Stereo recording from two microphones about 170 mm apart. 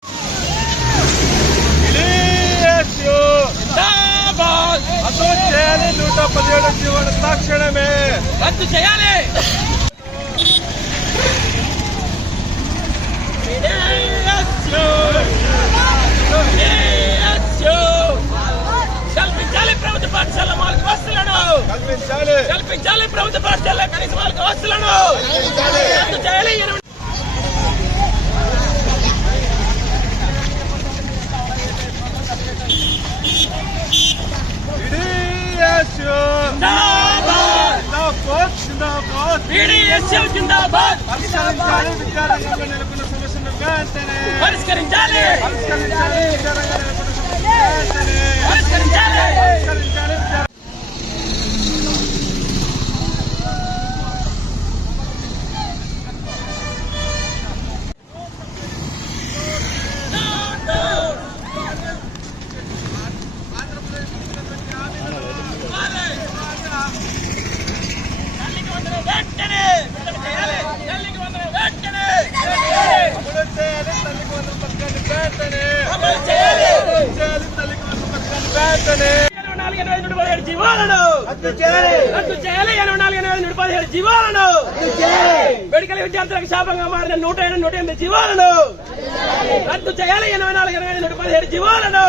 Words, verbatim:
రద్దు చేయాలి నూట పదిహేడు జీవోను తక్షణమే రద్దు చేయాలి. కల్పించాలి ప్రభుత్వ పాఠశాల మౌలిక వసతులను కల్పించాలి కల్పించాలి ప్రభుత్వ పాఠశాల కనీస మౌలిక వసతులను రద్దు చేయాలి. పరిష్కరించాలి జీవాలను మెడికల్ విద్యార్థులకు శాపంగా మారిన నూట నూట ఎనిమిది జీవాలను రద్దు చేయాలి. ఎనభై నాలుగు ఎనభై ఐదు నూట పదిహేడు జీవాలను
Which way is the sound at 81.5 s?
20° left (ahead or behind).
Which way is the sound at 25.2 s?
20° left (ahead or behind).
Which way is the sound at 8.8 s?
10° right (ahead or behind).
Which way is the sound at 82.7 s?
5° right (ahead or behind).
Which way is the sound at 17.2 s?
5° right (ahead or behind).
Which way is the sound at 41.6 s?
10° left (ahead or behind).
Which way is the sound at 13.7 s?
10° right (ahead or behind).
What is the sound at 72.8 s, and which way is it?
Vehicle, 5° left (ahead or behind).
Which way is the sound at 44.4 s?
5° right (ahead or behind).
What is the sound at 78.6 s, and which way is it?
Vehicle, 5° left (ahead or behind).